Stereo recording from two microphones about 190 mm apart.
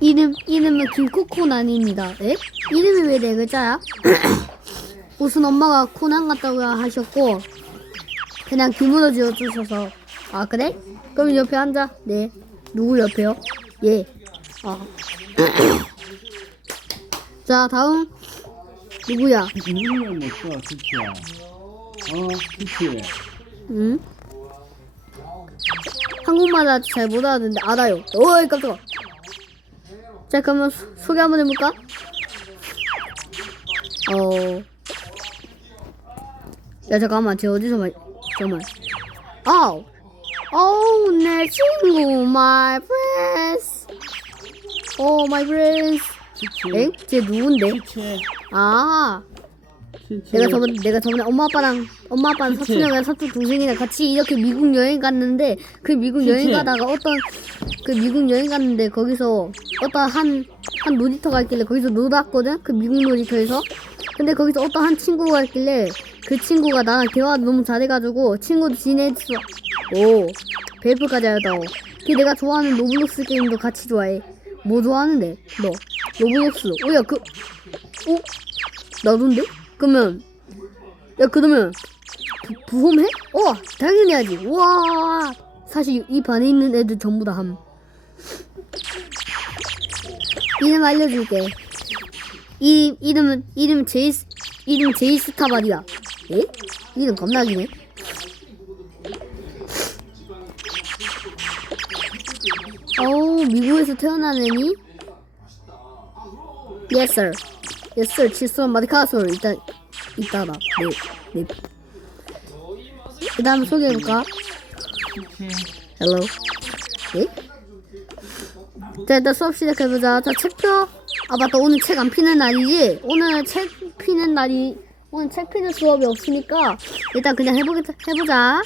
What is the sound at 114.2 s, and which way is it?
Boing, centre (ahead or behind).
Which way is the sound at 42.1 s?
15° right (ahead or behind).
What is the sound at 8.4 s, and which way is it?
A woman's voice, 20° right (ahead or behind).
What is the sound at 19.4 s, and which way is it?
Speech, centre (ahead or behind).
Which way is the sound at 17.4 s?
20° right (ahead or behind).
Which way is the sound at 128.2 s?
15° right (ahead or behind).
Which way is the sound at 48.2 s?
Centre (ahead or behind).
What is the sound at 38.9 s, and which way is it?
Boing, centre (ahead or behind).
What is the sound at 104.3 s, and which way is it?
Music, centre (ahead or behind).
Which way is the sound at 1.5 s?
25° right (ahead or behind).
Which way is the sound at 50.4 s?
5° right (ahead or behind).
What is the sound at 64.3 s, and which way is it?
Speech, 5° right (ahead or behind).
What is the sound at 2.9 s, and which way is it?
A woman's voice, 10° right (ahead or behind).